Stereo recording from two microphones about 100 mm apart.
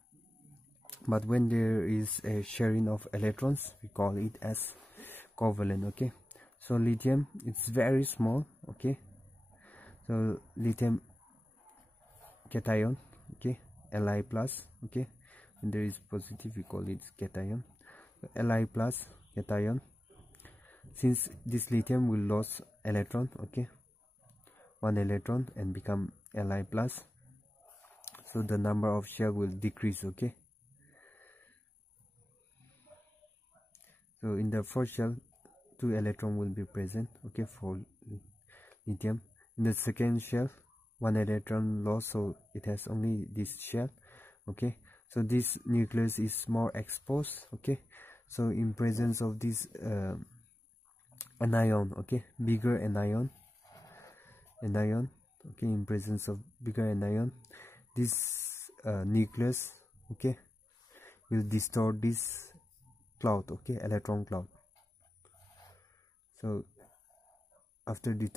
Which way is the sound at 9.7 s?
15° left (ahead or behind).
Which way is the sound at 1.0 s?
10° left (ahead or behind).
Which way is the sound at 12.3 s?
20° left (ahead or behind).